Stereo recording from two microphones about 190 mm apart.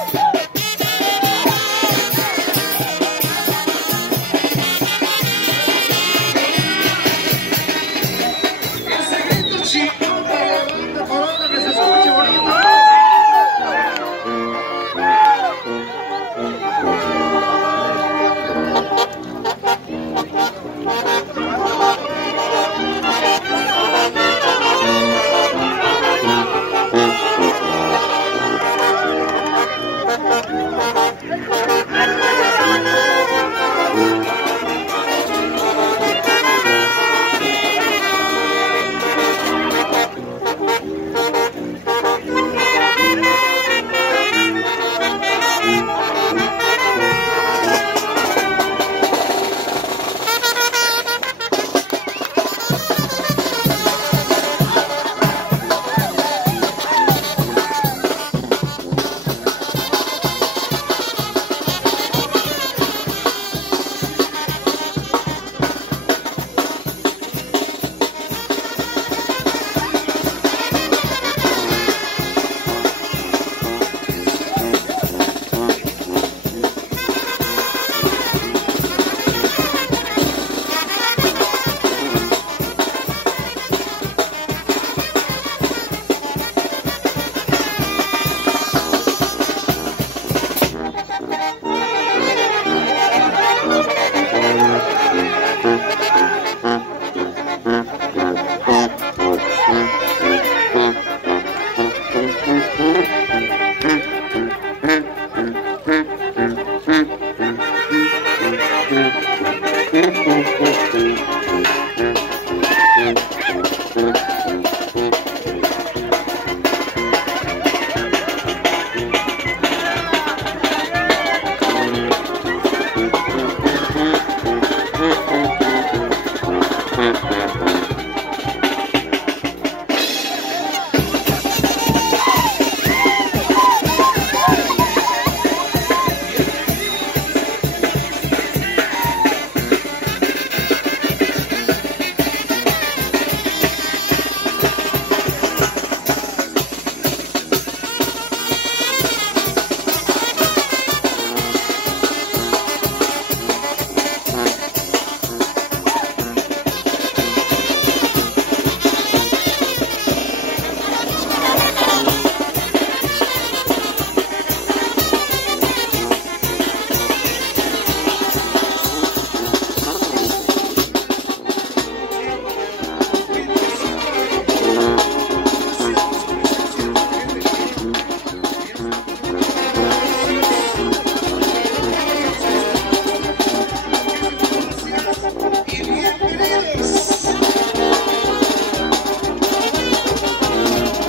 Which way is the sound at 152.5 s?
25° left (ahead or behind).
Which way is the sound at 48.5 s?
25° left (ahead or behind).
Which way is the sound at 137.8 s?
60° left (ahead or behind).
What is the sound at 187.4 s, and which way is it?
Music, 30° left (ahead or behind).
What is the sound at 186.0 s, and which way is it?
Music, 60° right (ahead or behind).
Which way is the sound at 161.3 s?
10° left (ahead or behind).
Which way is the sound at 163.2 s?
30° left (ahead or behind).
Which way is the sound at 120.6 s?
Centre (ahead or behind).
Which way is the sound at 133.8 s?
45° left (ahead or behind).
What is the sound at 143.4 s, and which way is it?
Music, 40° left (ahead or behind).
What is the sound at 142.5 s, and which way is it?
Music, 45° left (ahead or behind).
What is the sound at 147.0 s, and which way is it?
Drum, 25° left (ahead or behind).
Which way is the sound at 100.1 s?
40° left (ahead or behind).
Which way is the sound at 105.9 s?
60° left (ahead or behind).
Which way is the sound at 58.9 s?
20° left (ahead or behind).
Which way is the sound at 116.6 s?
10° left (ahead or behind).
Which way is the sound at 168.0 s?
35° left (ahead or behind).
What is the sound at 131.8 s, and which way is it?
Music, 40° left (ahead or behind).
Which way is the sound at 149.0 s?
25° left (ahead or behind).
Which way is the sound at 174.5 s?
20° left (ahead or behind).